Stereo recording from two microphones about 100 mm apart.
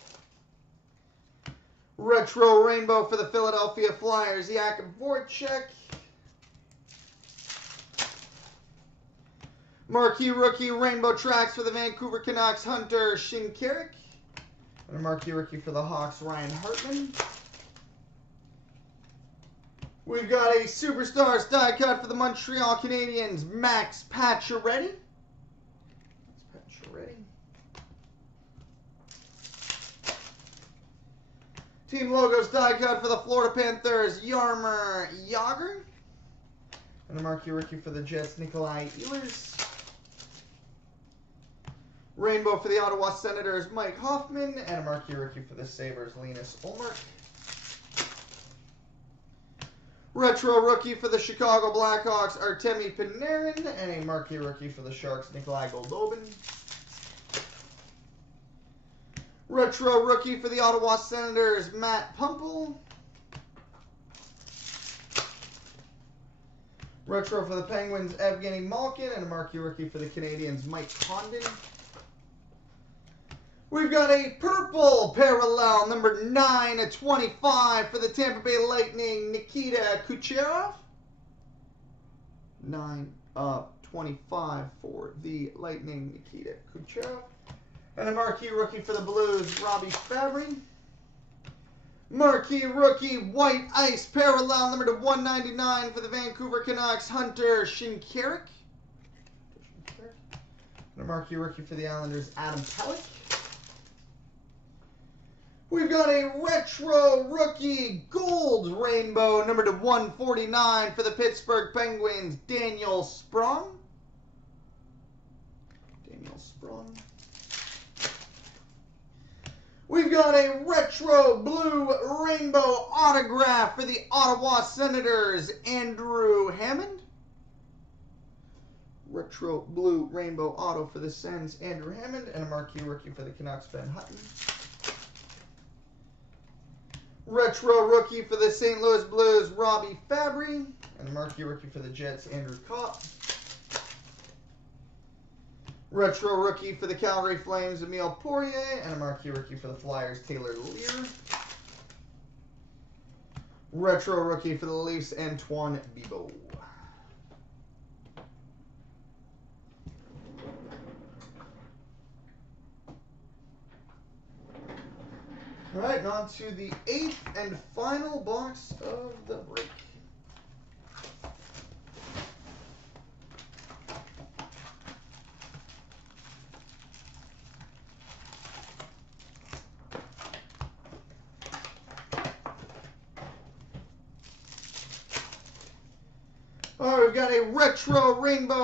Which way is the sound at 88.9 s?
25° left (ahead or behind).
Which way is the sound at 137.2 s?
30° left (ahead or behind).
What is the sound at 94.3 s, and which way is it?
Speech, 40° left (ahead or behind).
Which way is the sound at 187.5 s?
40° left (ahead or behind).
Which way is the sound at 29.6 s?
25° left (ahead or behind).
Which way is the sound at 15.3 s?
20° left (ahead or behind).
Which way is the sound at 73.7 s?
25° left (ahead or behind).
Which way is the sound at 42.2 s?
35° left (ahead or behind).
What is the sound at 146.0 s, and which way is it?
Speech, 35° left (ahead or behind).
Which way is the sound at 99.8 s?
10° left (ahead or behind).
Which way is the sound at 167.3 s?
25° left (ahead or behind).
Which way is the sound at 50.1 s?
35° left (ahead or behind).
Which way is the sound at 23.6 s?
35° left (ahead or behind).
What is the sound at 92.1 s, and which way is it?
Speech, 30° left (ahead or behind).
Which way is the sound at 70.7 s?
20° left (ahead or behind).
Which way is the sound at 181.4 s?
30° left (ahead or behind).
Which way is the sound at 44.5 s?
20° left (ahead or behind).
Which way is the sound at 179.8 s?
15° left (ahead or behind).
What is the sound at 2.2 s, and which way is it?
Speech, 30° left (ahead or behind).